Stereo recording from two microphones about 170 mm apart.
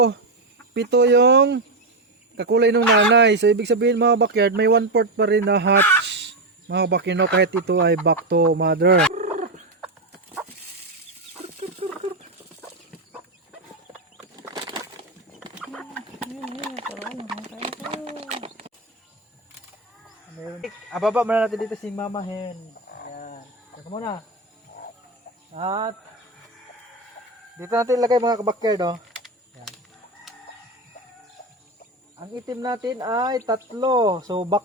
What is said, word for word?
Pito yung kakulay ng nanay. So ibig sabihin mga backyard, may one fourth pa rin na hatch. Mga bakino kahit ito ay back to mother. Ababa muna natin dito si Mama Hen. Ayan. Teka muna. At dito natin ilagay mga kabakyard, oh. Ayan. Ang itim natin ay tatlo. So back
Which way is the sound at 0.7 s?
90° right.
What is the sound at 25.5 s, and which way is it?
Speech, 30° right (ahead or behind).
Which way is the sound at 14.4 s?
20° right (ahead or behind).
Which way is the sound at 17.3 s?
35° right (ahead or behind).